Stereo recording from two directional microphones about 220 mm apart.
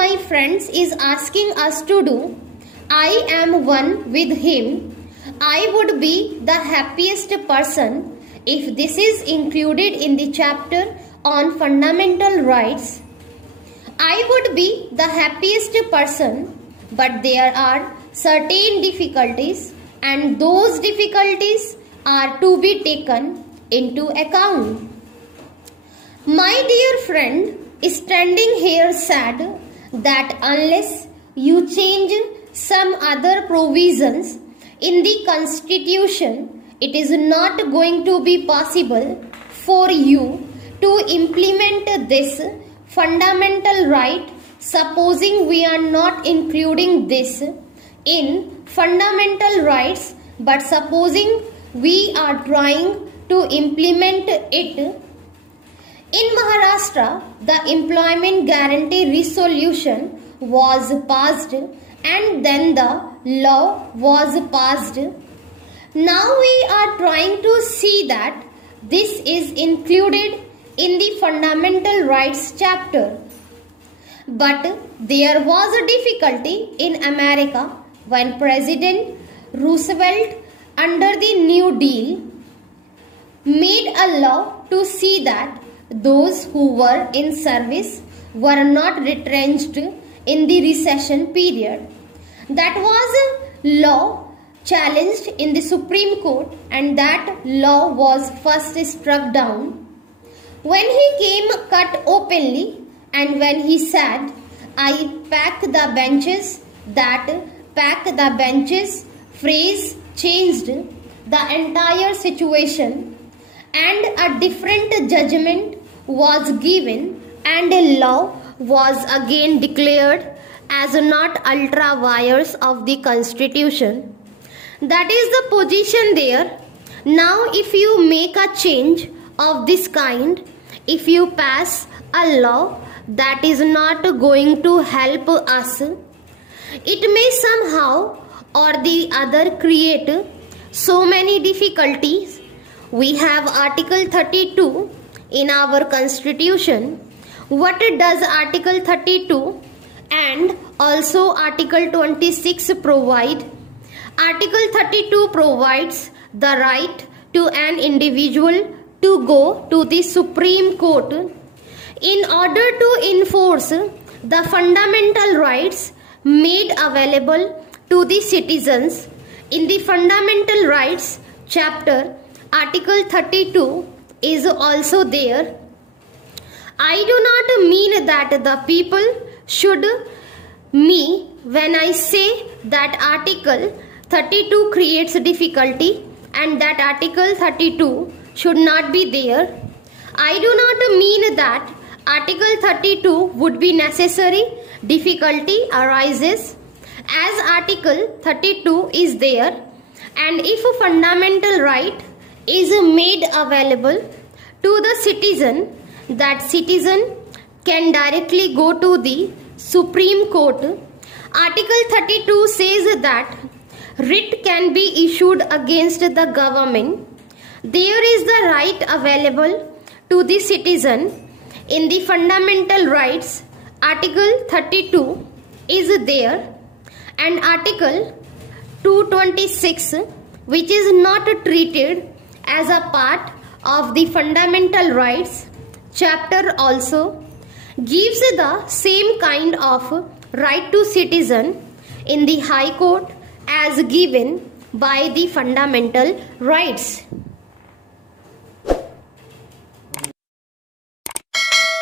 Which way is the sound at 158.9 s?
30° right (ahead or behind).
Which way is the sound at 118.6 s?
45° right (ahead or behind).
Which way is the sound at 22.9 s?
40° right (ahead or behind).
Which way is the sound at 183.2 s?
45° right (ahead or behind).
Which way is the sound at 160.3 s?
50° right (ahead or behind).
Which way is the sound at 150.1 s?
30° right (ahead or behind).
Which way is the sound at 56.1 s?
40° right (ahead or behind).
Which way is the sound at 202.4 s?
35° right (ahead or behind).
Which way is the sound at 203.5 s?
45° right (ahead or behind).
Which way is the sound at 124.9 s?
45° right (ahead or behind).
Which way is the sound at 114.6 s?
40° right (ahead or behind).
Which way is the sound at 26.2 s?
40° right (ahead or behind).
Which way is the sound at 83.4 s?
45° right (ahead or behind).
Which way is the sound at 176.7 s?
45° right (ahead or behind).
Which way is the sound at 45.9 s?
40° right (ahead or behind).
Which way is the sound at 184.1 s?
45° right (ahead or behind).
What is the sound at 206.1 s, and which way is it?
A woman's voice, 45° right (ahead or behind).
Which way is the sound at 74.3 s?
45° right (ahead or behind).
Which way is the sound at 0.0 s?
40° right (ahead or behind).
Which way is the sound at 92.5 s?
40° right (ahead or behind).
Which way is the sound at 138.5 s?
45° right (ahead or behind).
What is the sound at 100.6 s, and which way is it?
A woman's voice, 45° right (ahead or behind).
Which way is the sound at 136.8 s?
45° right (ahead or behind).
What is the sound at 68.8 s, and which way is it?
A woman's voice, 45° right (ahead or behind).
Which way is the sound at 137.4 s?
45° right (ahead or behind).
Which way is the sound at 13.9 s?
40° right (ahead or behind).